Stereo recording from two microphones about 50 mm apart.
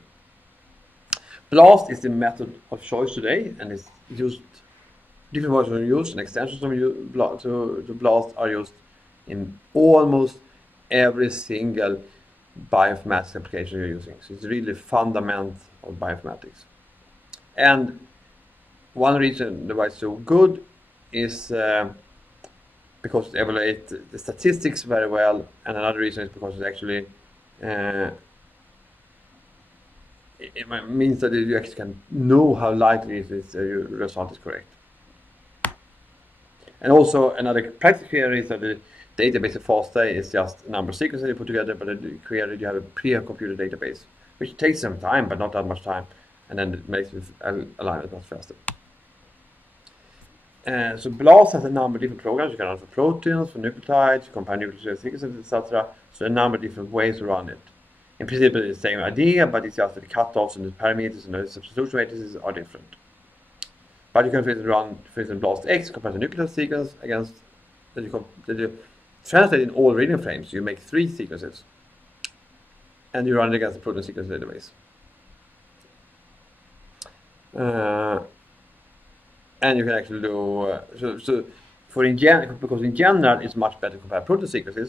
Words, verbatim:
BLAST is the method of choice today, and it's used, different versions are used, and extensions to, to BLAST are used in almost every single bioinformatics application you're using. So it's really fundamental of bioinformatics. And one reason why it's so good is uh, because it evaluates the statistics very well, and another reason is because it actually uh, it means that you actually can know how likely it is uh, your result is correct. And also another practical query is that the database of FASTA is just a number of sequences you put together, but the query you have a pre-computed database, which takes some time, but not that much time, and then it makes it align it much faster. Uh, so BLAST has a number of different programs. You can run for proteins, for nucleotides, compare nucleotide sequences, et cetera. So a number of different ways to run it. In principle, it's the same idea, but it's just that the cutoffs and the parameters and the substitution matrices are different. But you can for instance, run, for instance, BLASTX compare the nucleotide sequence against that you, that you translate in all reading frames. You make three sequences, and you run it against the protein sequence database. Uh, and you can actually do uh, so. So for in gen because in general, it's much better to compare protein sequences.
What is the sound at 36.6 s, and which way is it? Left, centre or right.
Speech, centre.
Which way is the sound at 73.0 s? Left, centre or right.
Centre.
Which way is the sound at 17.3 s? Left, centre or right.
Centre.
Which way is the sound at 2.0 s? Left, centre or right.
Right.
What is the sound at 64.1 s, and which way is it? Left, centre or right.
Speech, centre.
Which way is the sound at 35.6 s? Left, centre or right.
Left.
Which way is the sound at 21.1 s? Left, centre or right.
Right.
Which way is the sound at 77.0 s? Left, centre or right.
Centre.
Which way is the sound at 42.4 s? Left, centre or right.
Centre.